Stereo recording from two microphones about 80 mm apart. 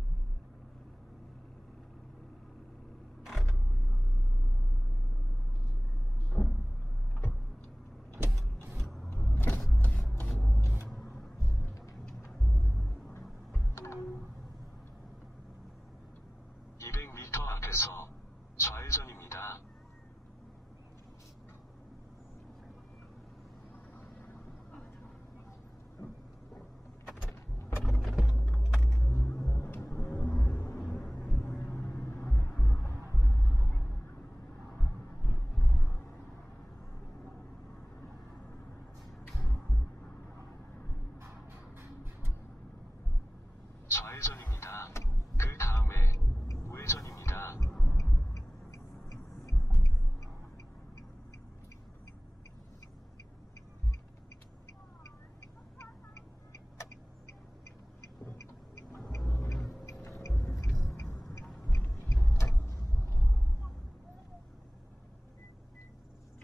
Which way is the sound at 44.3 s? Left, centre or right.
Left.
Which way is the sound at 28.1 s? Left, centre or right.
Centre.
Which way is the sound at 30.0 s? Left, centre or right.
Left.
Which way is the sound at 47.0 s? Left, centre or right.
Left.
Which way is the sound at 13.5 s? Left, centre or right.
Left.